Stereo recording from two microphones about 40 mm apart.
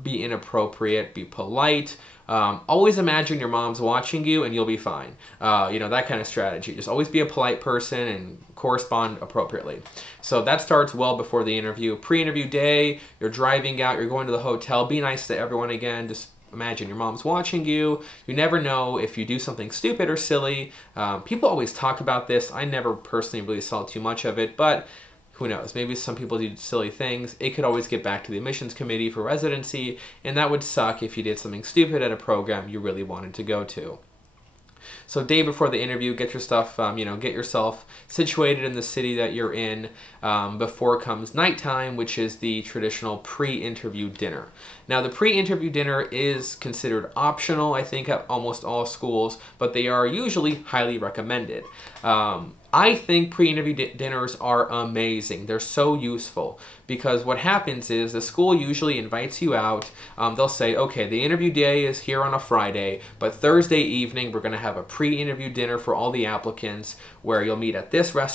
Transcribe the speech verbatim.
be inappropriate, be polite. Um, always imagine your mom's watching you and you'll be fine. Uh, you know, that kind of strategy. Just always be a polite person and correspond appropriately. So that starts well before the interview. Pre-interview day, you're driving out, you're going to the hotel. Be nice to everyone again. Just imagine your mom's watching you. You never know if you do something stupid or silly. Um, people always talk about this. I never personally really saw too much of it, but who knows? Maybe some people do silly things. It could always get back to the admissions committee for residency, and that would suck if you did something stupid at a program you really wanted to go to. So day before the interview, get your stuff, um, you know, get yourself situated in the city that you're in um, before comes nighttime, which is the traditional pre-interview dinner. Now, the pre-interview dinner is considered optional, I think, at almost all schools, but they are usually highly recommended. Um, I think pre-interview di dinners are amazing. They're so useful because what happens is the school usually invites you out. Um, they'll say, okay, the interview day is here on a Friday, but Thursday evening we're going to have a pre-interview dinner for all the applicants where you'll meet at this restaurant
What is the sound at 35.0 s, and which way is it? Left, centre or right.
Speech, left.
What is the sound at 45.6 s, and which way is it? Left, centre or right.
Speech, left.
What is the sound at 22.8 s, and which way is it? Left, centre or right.
Speech, left.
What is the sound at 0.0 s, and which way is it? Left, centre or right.
Speech, left.